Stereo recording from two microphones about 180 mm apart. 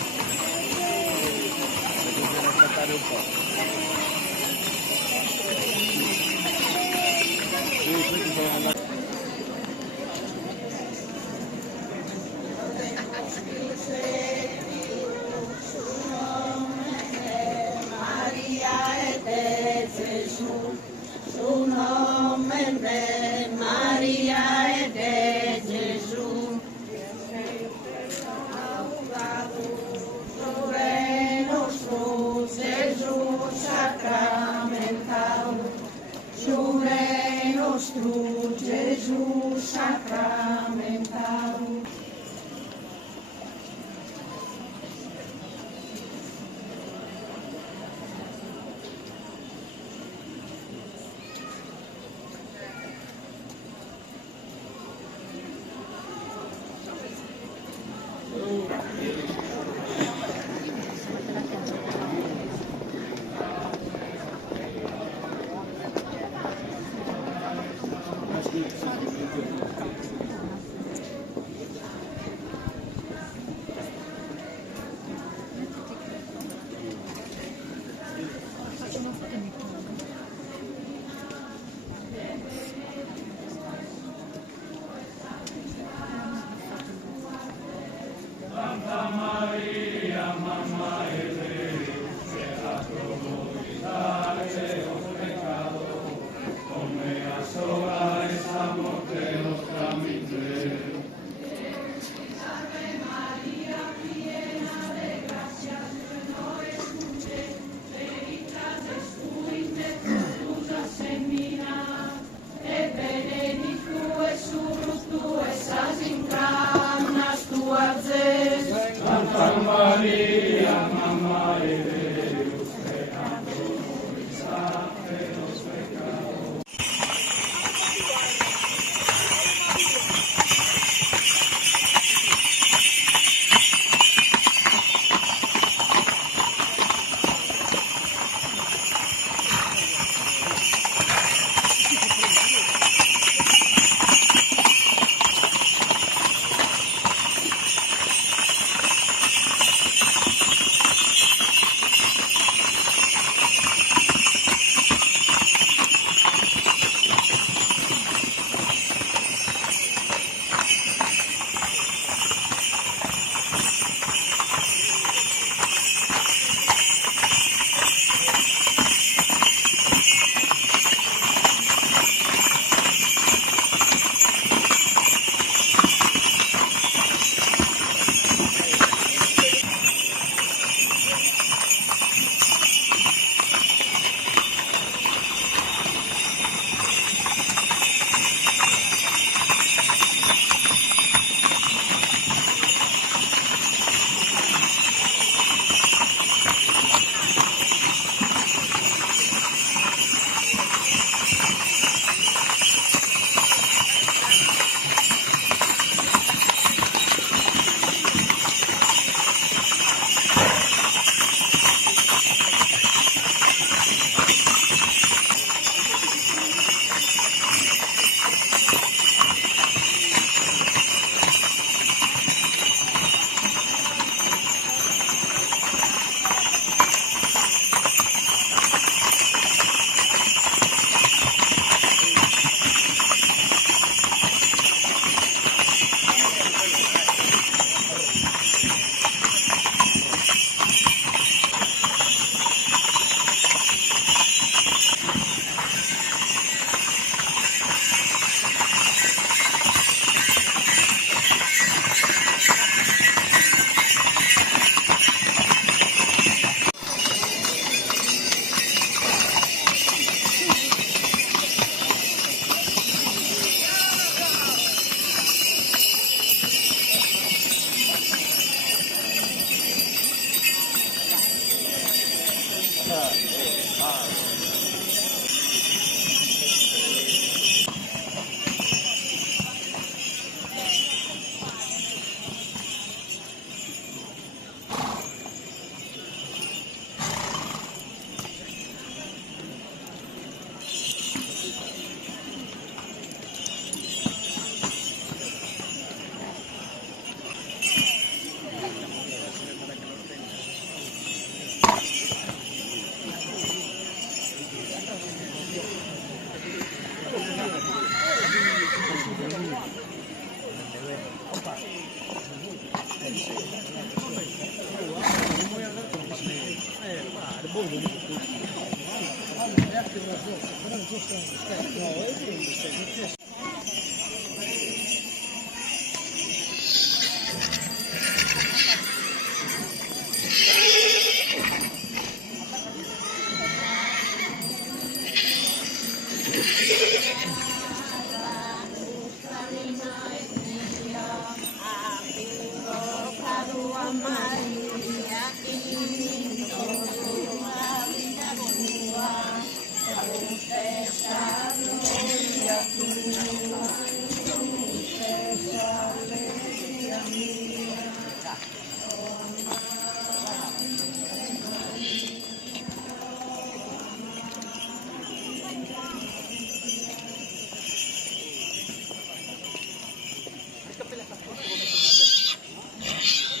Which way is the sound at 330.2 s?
55° right (ahead or behind).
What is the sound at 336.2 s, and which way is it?
Horse, 50° right (ahead or behind).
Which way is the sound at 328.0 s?
75° right (ahead or behind).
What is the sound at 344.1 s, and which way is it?
Music, 15° left (ahead or behind).